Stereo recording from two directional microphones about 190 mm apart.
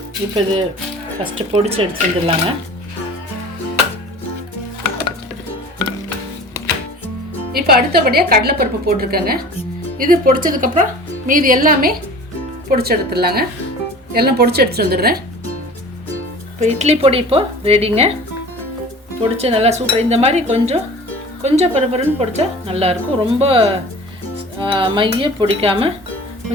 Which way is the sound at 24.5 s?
25° right (ahead or behind).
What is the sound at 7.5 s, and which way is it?
A woman's voice, 55° right (ahead or behind).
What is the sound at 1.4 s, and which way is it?
Speech, 30° right (ahead or behind).